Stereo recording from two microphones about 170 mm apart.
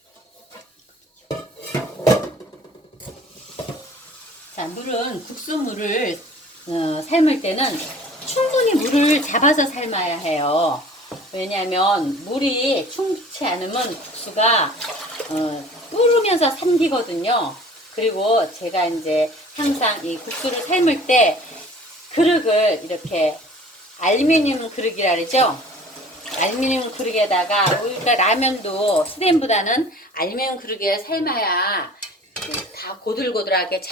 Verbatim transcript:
자, 물은 국수물을 어, 삶을 때는 충분히 물을 잡아서 삶아야 해요. 왜냐하면 물이 충분치 않으면 국수가 어, 뿌르면서 삼기거든요. 그리고 제가 이제 항상 이 국수를 삶을 때 그릇을 이렇게 알루미늄 그릇이라 그러죠. 알루미늄 그릇에다가 우리가 라면도 스텐보다는 알루미늄 그릇에 삶아야 다 고들고들하게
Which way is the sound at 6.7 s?
35° left (ahead or behind).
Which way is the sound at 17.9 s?
35° left (ahead or behind).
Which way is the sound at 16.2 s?
40° left (ahead or behind).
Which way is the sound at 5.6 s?
50° left (ahead or behind).